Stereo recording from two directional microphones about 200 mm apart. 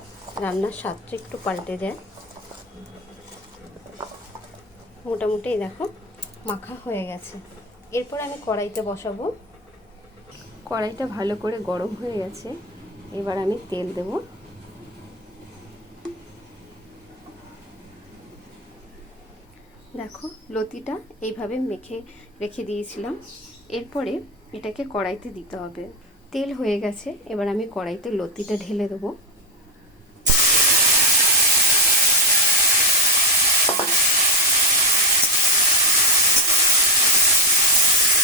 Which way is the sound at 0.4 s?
10° left (ahead or behind).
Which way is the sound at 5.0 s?
5° left (ahead or behind).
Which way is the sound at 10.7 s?
20° right (ahead or behind).